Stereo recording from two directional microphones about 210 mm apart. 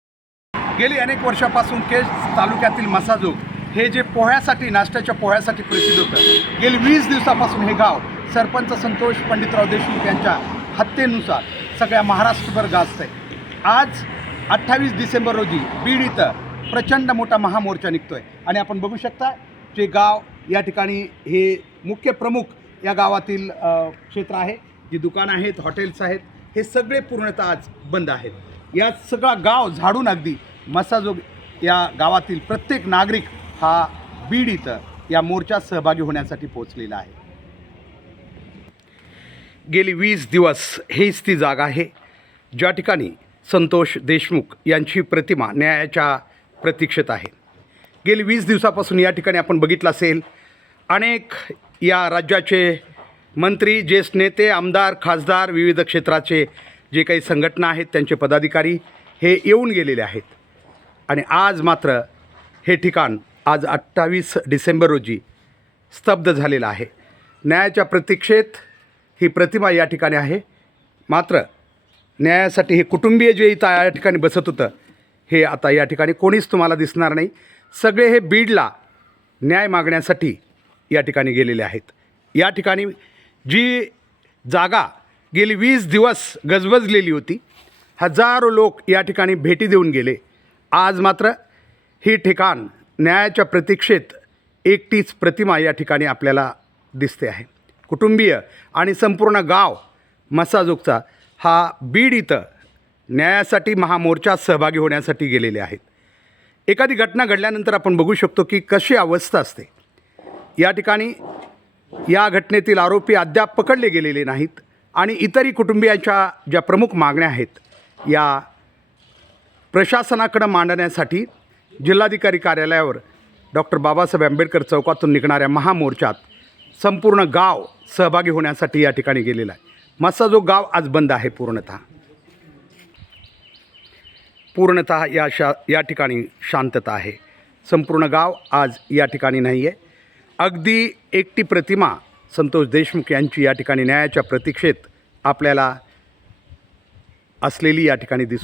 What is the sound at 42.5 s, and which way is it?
A man's voice, 5° right (ahead or behind).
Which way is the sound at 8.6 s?
20° right (ahead or behind).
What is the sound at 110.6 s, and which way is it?
A man's voice, 5° right (ahead or behind).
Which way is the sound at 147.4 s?
Centre (ahead or behind).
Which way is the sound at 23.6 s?
15° left (ahead or behind).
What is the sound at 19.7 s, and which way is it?
Speech, 5° right (ahead or behind).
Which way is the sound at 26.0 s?
50° left (ahead or behind).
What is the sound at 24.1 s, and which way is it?
Speech, 35° left (ahead or behind).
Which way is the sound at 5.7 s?
40° left (ahead or behind).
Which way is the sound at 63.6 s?
5° right (ahead or behind).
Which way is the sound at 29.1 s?
30° left (ahead or behind).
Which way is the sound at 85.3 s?
Centre (ahead or behind).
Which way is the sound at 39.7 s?
Centre (ahead or behind).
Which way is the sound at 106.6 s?
5° right (ahead or behind).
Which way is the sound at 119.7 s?
5° right (ahead or behind).